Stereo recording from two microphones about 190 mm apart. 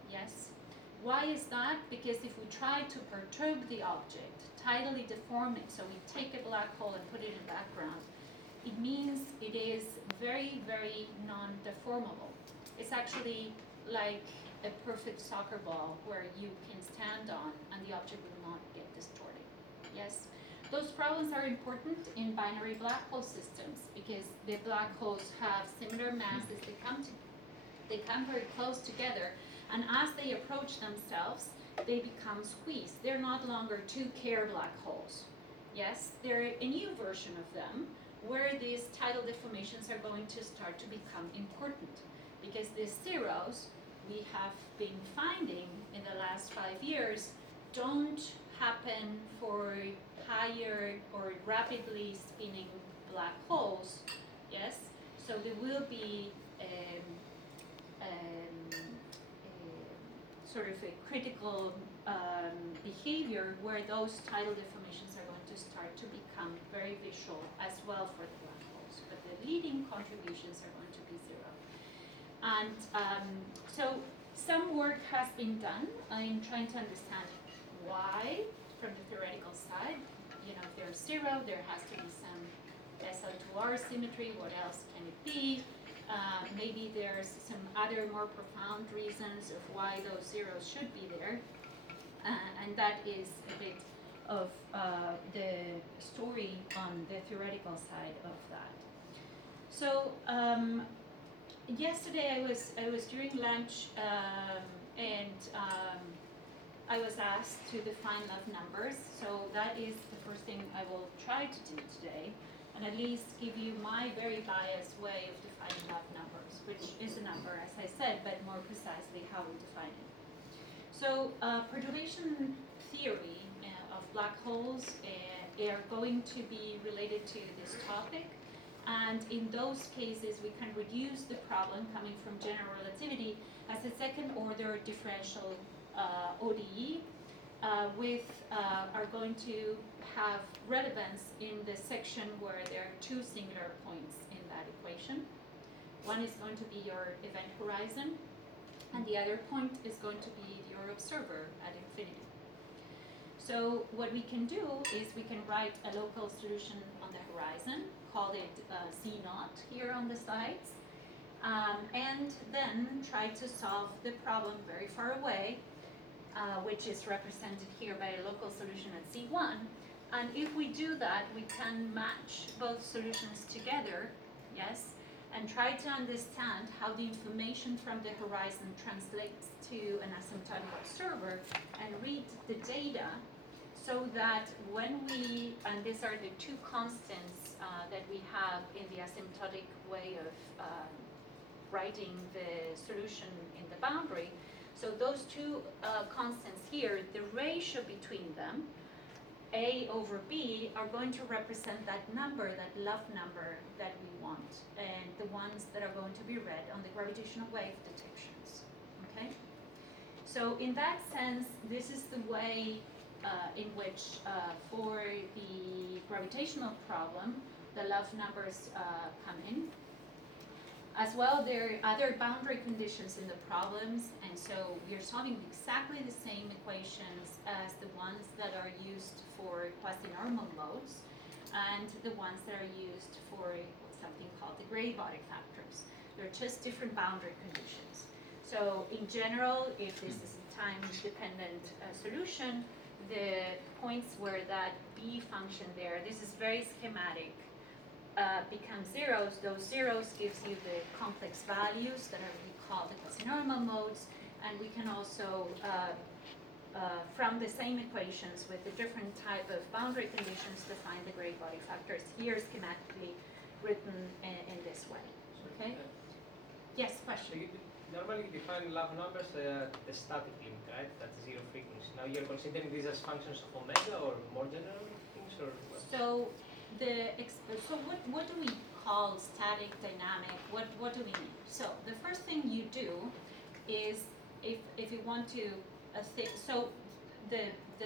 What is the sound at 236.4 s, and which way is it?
A woman's voice, 15° right (ahead or behind).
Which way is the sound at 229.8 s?
15° right (ahead or behind).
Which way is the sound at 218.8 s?
20° right (ahead or behind).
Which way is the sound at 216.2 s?
20° right (ahead or behind).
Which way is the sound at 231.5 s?
20° right (ahead or behind).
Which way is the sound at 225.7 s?
20° right (ahead or behind).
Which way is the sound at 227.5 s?
20° right (ahead or behind).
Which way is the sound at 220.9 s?
20° right (ahead or behind).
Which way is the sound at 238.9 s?
15° right (ahead or behind).